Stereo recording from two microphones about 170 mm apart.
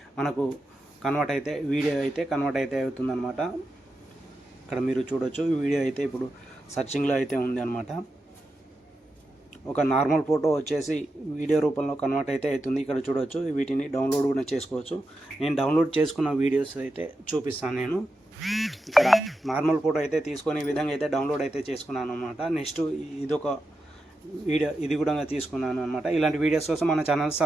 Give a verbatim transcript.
మనకు కన్వర్ట్ అయితే వీడియో అయితే కన్వర్ట్ అయితే అవుతుందన్నమాట. ఇక్కడ మీరు చూడొచ్చు వీడియో అయితే ఇప్పుడు సర్చింగ్లో అయితే ఉంది అనమాట. ఒక నార్మల్ ఫోటో వచ్చేసి వీడియో రూపంలో కన్వర్ట్ అయితే అవుతుంది. ఇక్కడ చూడొచ్చు వీటిని డౌన్లోడ్ కూడా చేసుకోవచ్చు. నేను డౌన్లోడ్ చేసుకున్న వీడియోస్ అయితే చూపిస్తాను. నేను ఇక్కడ నార్మల్ ఫోటో అయితే తీసుకొని ఈ విధంగా అయితే డౌన్లోడ్ అయితే చేసుకున్నాను అనమాట. నెక్స్ట్ ఇదొక వీడియో ఇది కూడా తీసుకున్నాను అనమాట. ఇలాంటి వీడియోస్ కోసం మన ఛానల్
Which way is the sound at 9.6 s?
5° left (ahead or behind).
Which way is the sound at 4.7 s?
Centre (ahead or behind).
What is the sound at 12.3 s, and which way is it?
Speech, 40° left (ahead or behind).